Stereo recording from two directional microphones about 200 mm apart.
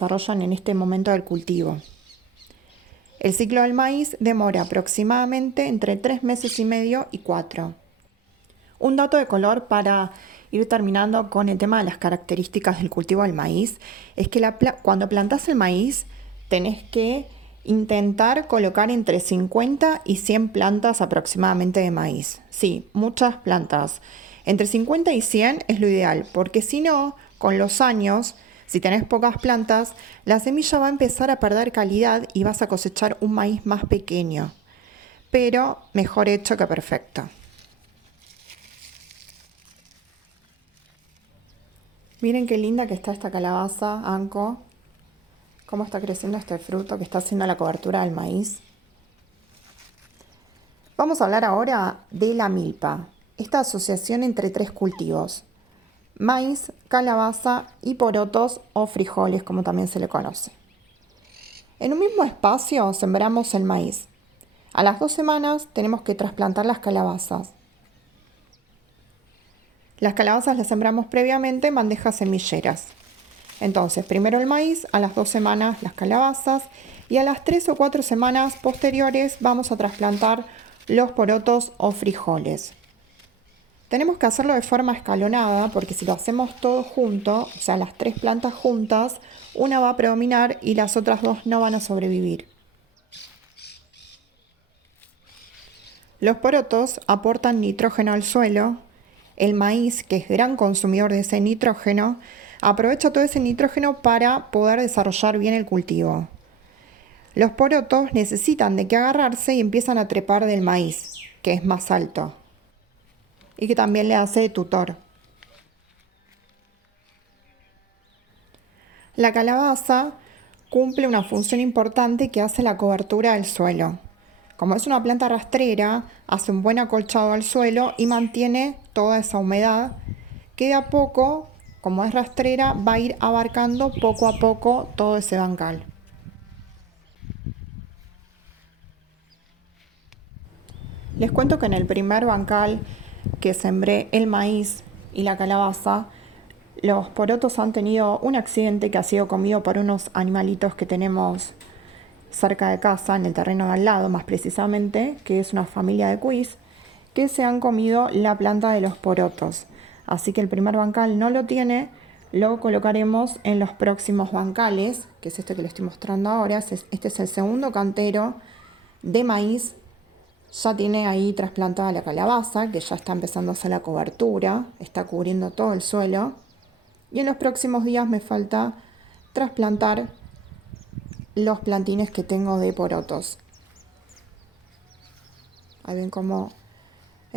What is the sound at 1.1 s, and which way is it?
Speech, 45° right (ahead or behind).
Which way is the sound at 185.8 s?
20° right (ahead or behind).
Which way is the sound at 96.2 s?
40° right (ahead or behind).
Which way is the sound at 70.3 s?
40° right (ahead or behind).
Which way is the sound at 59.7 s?
25° right (ahead or behind).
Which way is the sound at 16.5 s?
35° right (ahead or behind).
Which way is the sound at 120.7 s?
30° right (ahead or behind).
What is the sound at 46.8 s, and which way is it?
A woman's voice, 25° right (ahead or behind).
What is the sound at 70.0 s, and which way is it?
A woman's voice, 40° right (ahead or behind).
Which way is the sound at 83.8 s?
40° right (ahead or behind).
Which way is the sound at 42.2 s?
40° right (ahead or behind).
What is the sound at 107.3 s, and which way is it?
A woman's voice, 40° right (ahead or behind).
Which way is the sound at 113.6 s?
35° right (ahead or behind).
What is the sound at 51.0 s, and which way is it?
A woman's voice, 15° right (ahead or behind).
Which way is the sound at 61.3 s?
50° right (ahead or behind).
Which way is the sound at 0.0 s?
30° right (ahead or behind).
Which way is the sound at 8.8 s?
40° right (ahead or behind).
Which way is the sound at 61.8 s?
25° right (ahead or behind).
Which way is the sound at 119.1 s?
40° right (ahead or behind).